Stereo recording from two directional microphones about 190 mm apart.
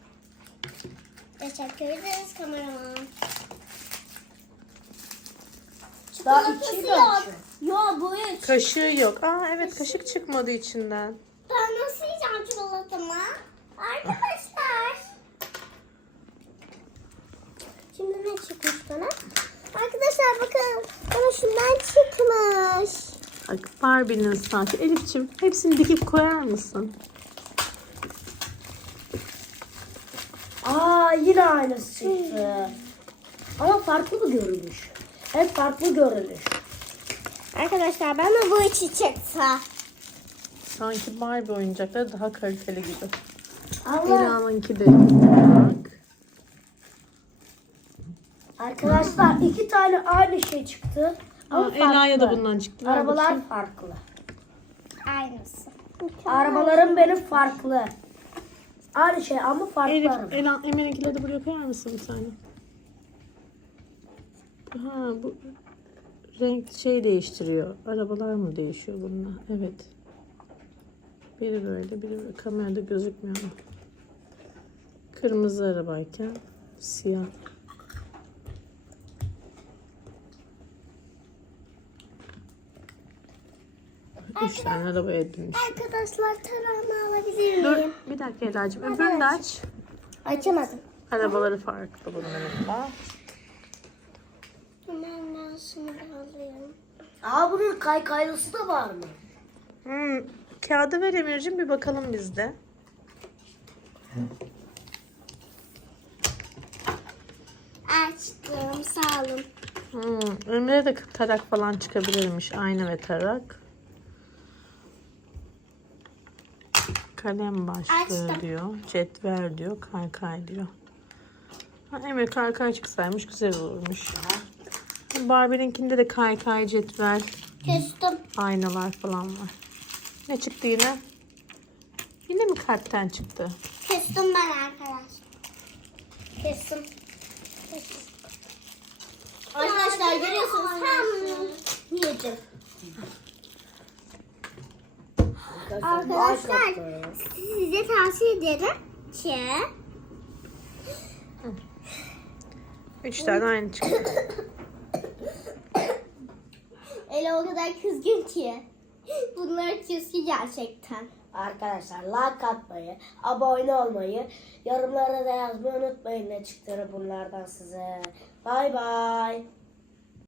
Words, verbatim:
Teşekkür ederiz kameraman. Daha içi yok. Yok bu hiç. Kaşığı yok. Aa evet kaşık, kaşık çıkmadı içinden. Ben nasıl yiyeceğim çikolatamı? Arkadaşlar. Şimdi ne çıkmış bana? Arkadaşlar bakın. Bana şundan çıkmış. Bak Barbie'nin saati. Elif'ciğim hepsini dikip koyar mısın? Aa yine aynısı çıktı. Ama farklı mı görünüş? Evet farklı görünüş. Arkadaşlar bana bu içi çıktı. Sanki Barbie oyuncakları daha kaliteli gibi. İlhan'ınki de bak. Arkadaşlar iki tane aynı şey çıktı. Ama Ela'ya da bundan çıktı. Arabalar farklı. Aynısı. Arabalarım benim farklı. Aynı şey ama farklı. Elif, Ela, Emel'inkileri de buraya koyar mısın bir tane? Ha bu renk şey değiştiriyor. Arabalar mı değişiyor bununla? Evet. Biri böyle, biri böyle. Kamerada gözükmüyor ama. Kırmızı arabayken siyah. Üç tane arabaya dönmüş. Arkadaşlar tarağımı alabilir miyim? Dur bir dakika Ela'cığım. Öbürünü de aç. Açamadım. Arabaları farklı bunların da. Hemen ben şunu alayım. Aa bunun kaykaylısı da var mı? Hmm, kağıdı ver Emir'cim bir bakalım biz de. Açtım sağ olun. Hmm, Emir'e de tarak falan çıkabilirmiş. Ayna ve tarak. Kalem başlığı Açtım. diyor. Cetvel diyor. Kaykay diyor. Ha, Emir kaykay çıksaymış güzel olurmuş. Barbie'ninkinde de kaykay, cetvel, Kestim. aynalar falan var. Ne çıktı yine? Yine mi karttan çıktı? Kestim ben arkadaşlar. Kestim. Kestim. Arkadaşlar görüyorsunuz. Tam yiyeceğim. Arkadaşlar size tavsiye ederim ki üç tane aynı çıktı. Ela o kadar kızgın ki bunlar çizgi gerçekten. Arkadaşlar like atmayı, abone olmayı, yorumlara da yazmayı unutmayın ne çıktığını bunlardan size. Bye bye.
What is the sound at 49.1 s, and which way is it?
A woman's voice, 5° left (ahead or behind).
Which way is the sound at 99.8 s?
10° left (ahead or behind).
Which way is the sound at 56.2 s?
Centre (ahead or behind).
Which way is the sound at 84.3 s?
30° left (ahead or behind).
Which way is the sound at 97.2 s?
Centre (ahead or behind).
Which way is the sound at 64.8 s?
25° left (ahead or behind).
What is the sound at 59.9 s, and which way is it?
A woman's voice, 30° left (ahead or behind).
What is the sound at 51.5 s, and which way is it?
A woman's voice, 30° left (ahead or behind).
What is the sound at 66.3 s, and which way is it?
Speech, 20° left (ahead or behind).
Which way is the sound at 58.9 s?
Centre (ahead or behind).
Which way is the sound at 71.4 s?
25° left (ahead or behind).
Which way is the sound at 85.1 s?
30° left (ahead or behind).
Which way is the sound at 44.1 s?
25° left (ahead or behind).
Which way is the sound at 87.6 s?
5° left (ahead or behind).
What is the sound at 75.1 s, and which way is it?
Speech, 20° left (ahead or behind).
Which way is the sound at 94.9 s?
20° left (ahead or behind).